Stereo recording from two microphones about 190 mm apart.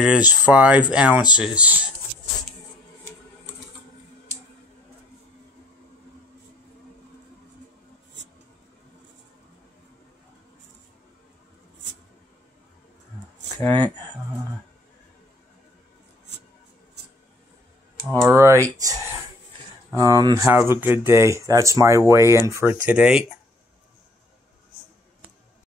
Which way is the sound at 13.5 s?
25° right (ahead or behind).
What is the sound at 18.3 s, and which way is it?
Speech, 15° right (ahead or behind).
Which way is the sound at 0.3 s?
10° right (ahead or behind).